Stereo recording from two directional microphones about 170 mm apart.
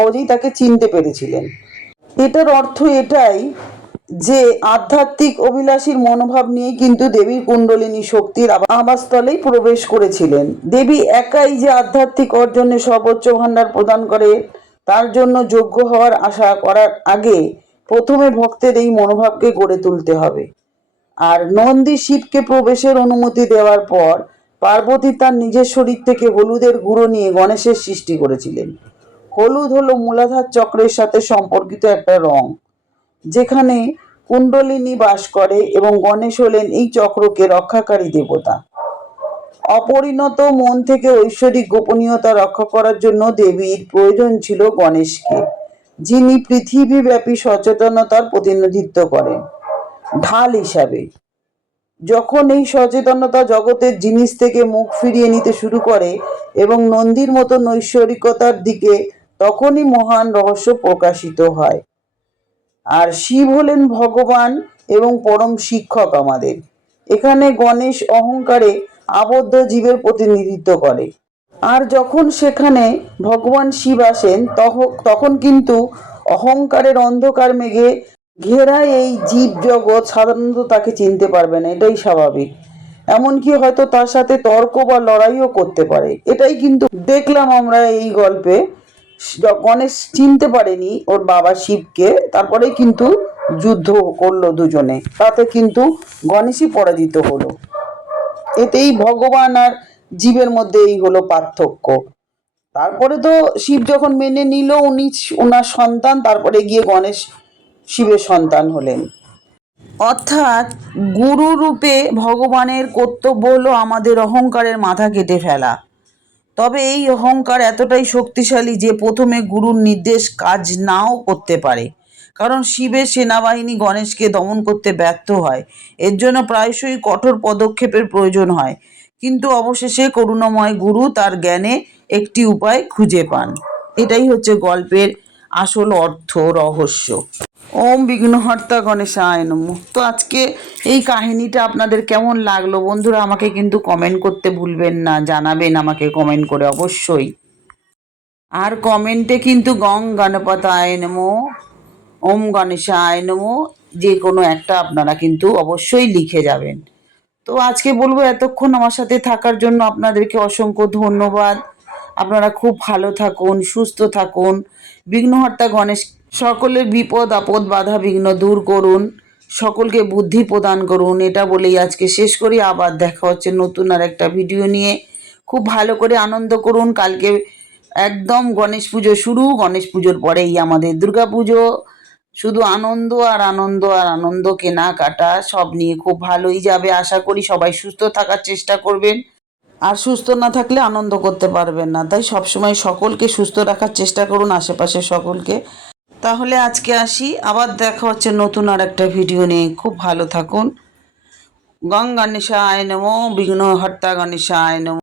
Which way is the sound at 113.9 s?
10° right (ahead or behind).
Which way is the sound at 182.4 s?
20° right (ahead or behind).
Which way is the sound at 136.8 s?
25° right (ahead or behind).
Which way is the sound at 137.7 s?
15° right (ahead or behind).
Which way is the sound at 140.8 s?
25° right (ahead or behind).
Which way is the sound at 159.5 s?
15° right (ahead or behind).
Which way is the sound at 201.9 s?
20° right (ahead or behind).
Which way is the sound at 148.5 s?
15° right (ahead or behind).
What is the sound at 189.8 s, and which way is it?
Speech, 30° right (ahead or behind).